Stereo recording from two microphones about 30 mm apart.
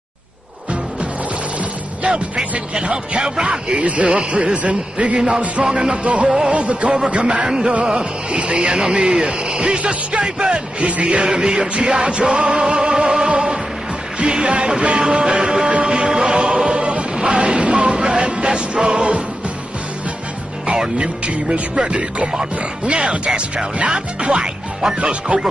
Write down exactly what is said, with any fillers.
No prison can hold Cobra! Is there a prison big enough, strong enough to hold the Cobra Commander? He's the enemy. He's escaping! He's the enemy of G I. Joe! G I. Joe! American hero! Mighty Cobra and Destro! Our new team is ready, Commander. No, Destro, not quite. What does Cobra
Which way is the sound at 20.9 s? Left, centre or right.
Right.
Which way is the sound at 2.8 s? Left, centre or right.
Right.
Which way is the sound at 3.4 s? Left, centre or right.
Right.